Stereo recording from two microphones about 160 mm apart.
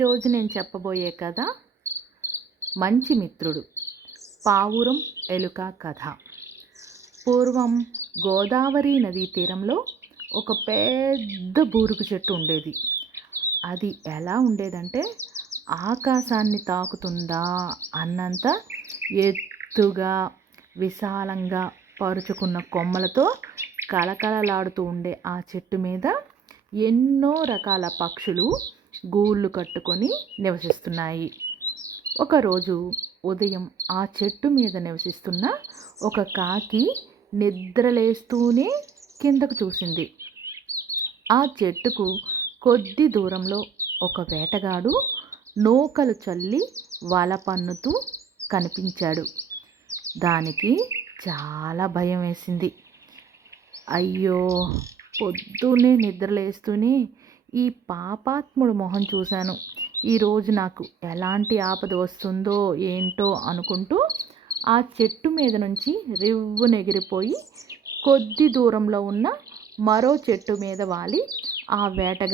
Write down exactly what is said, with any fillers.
ఈరోజు నేను చెప్పబోయే కథ మంచి మిత్రుడు పావురం ఎలుక కథ. పూర్వం గోదావరి నదీ తీరంలో ఒక పెద్ద బూరుగు చెట్టు ఉండేది. అది ఎలా ఉండేదంటే ఆకాశాన్ని తాకుతుందా అన్నంత ఎత్తుగా విశాలంగా పరుచుకున్న కొమ్మలతో కలకలలాడుతూ ఉండే ఆ చెట్టు మీద ఎన్నో రకాల పక్షులు గూళ్ళు కట్టుకొని నివసిస్తున్నాయి. ఒకరోజు ఉదయం ఆ చెట్టు మీద నివసిస్తున్న ఒక కాకి నిద్రలేస్తూనే కిందకు చూసింది. ఆ చెట్టుకు కొద్ది దూరంలో ఒక వేటగాడు నూకలు చల్లి వల పన్నుతూ కనిపించాడు. దానికి చాలా భయం వేసింది. అయ్యో, పొద్దున్నే నిద్రలేస్తూనే ఈ పాపాత్ముడు మొహం చూశాను, ఈరోజు నాకు ఎలాంటి ఆపద వస్తుందో ఏంటో అనుకుంటూ ఆ చెట్టు మీద నుంచి రివ్వున ఎగిరిపోయి కొద్ది దూరంలో ఉన్న మరో చెట్టు మీద వాలి ఆ వేటగా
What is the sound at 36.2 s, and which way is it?
Speech, 20° right (ahead or behind).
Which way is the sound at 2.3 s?
20° right (ahead or behind).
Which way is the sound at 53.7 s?
20° right (ahead or behind).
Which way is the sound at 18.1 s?
20° right (ahead or behind).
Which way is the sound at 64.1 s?
20° right (ahead or behind).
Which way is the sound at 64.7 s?
35° right (ahead or behind).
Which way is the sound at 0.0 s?
20° right (ahead or behind).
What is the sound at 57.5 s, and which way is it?
Speech, 20° right (ahead or behind).